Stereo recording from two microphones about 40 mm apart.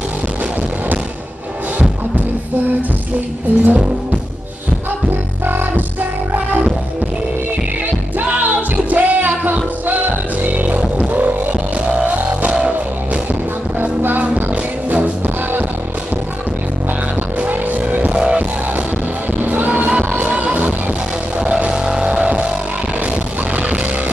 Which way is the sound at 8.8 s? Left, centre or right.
Right.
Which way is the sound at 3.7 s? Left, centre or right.
Right.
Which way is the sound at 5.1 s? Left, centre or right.
Right.